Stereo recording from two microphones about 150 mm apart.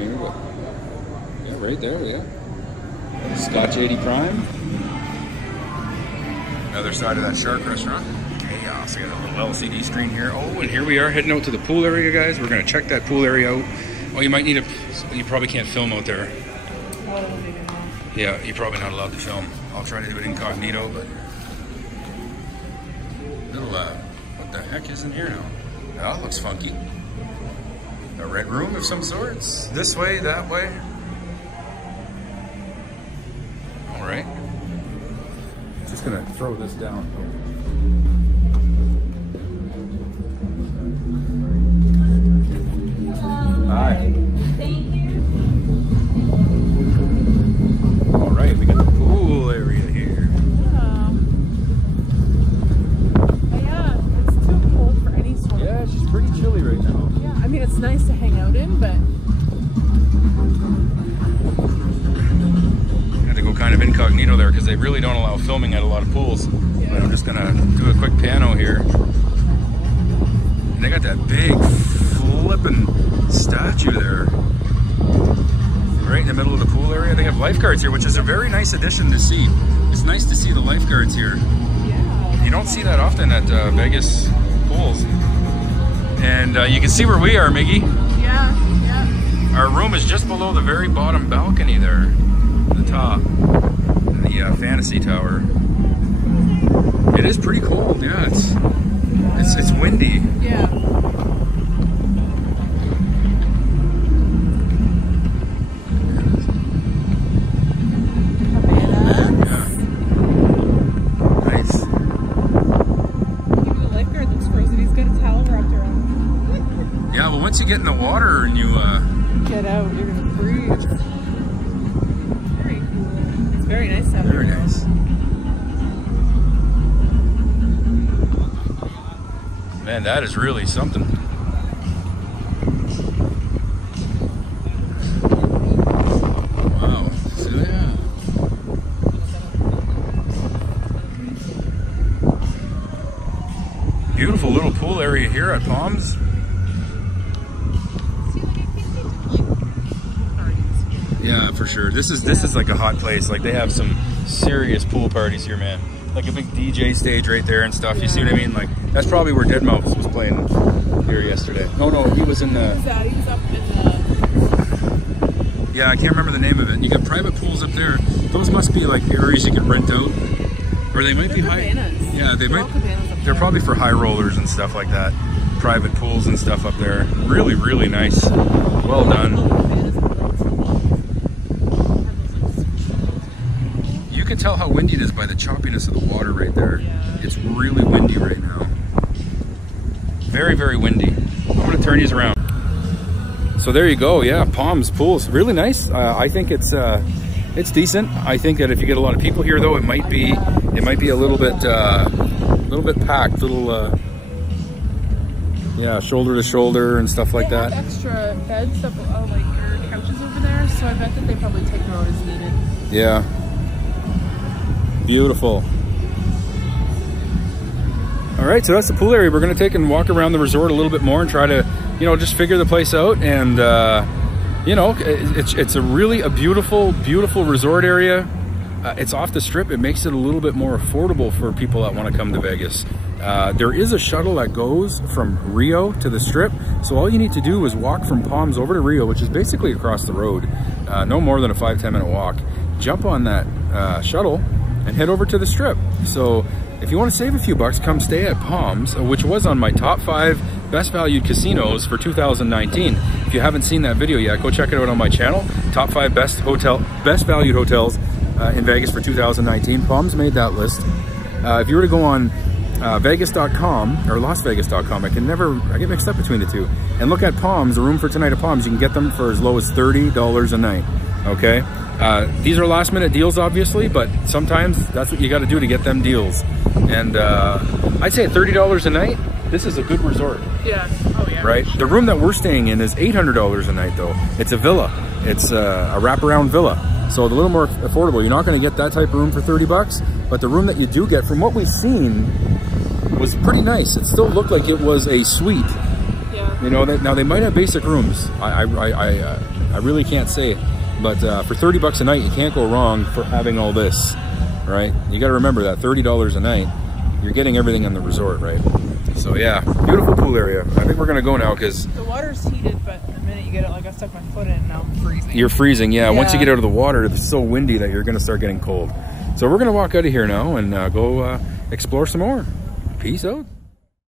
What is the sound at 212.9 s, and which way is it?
Speech, 30° left (ahead or behind).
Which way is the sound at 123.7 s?
90° right.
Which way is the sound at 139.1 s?
45° left (ahead or behind).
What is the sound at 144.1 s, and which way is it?
Speech, 15° right (ahead or behind).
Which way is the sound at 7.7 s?
35° right (ahead or behind).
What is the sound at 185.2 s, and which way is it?
Speech, 20° right (ahead or behind).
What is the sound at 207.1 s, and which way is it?
Speech, 25° left (ahead or behind).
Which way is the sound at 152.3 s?
15° right (ahead or behind).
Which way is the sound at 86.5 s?
Centre (ahead or behind).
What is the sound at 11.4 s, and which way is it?
Speech, 5° left (ahead or behind).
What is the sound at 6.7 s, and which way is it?
Speech, 10° right (ahead or behind).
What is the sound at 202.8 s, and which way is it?
Speech, 30° left (ahead or behind).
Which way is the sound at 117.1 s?
25° right (ahead or behind).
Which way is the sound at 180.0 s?
35° left (ahead or behind).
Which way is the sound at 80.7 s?
25° right (ahead or behind).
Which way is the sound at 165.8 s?
20° right (ahead or behind).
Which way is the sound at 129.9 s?
Centre (ahead or behind).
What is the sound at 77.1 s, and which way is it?
Speech, 10° right (ahead or behind).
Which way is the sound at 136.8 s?
30° right (ahead or behind).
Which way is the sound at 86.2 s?
15° right (ahead or behind).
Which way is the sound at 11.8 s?
20° right (ahead or behind).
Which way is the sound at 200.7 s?
15° left (ahead or behind).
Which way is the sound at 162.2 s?
25° left (ahead or behind).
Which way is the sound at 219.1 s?
5° left (ahead or behind).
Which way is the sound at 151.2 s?
25° right (ahead or behind).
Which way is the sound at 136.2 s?
45° left (ahead or behind).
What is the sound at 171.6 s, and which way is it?
Speech, 55° right (ahead or behind).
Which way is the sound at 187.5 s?
25° right (ahead or behind).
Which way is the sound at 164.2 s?
10° left (ahead or behind).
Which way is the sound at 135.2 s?
30° left (ahead or behind).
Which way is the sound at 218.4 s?
15° left (ahead or behind).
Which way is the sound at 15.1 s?
30° left (ahead or behind).